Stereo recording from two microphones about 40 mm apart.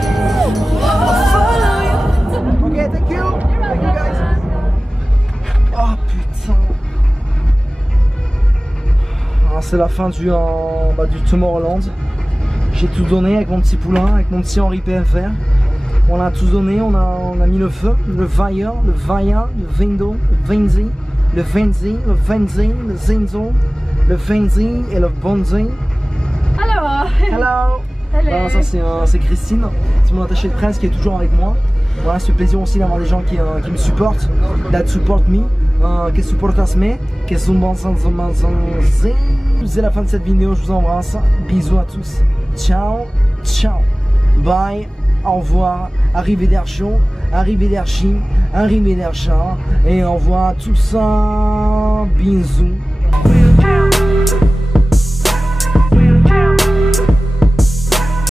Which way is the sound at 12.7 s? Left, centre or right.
Centre.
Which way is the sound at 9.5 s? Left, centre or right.
Centre.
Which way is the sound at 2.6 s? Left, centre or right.
Centre.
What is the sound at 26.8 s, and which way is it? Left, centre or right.
Hubbub, centre.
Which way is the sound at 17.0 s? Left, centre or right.
Centre.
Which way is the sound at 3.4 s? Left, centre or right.
Centre.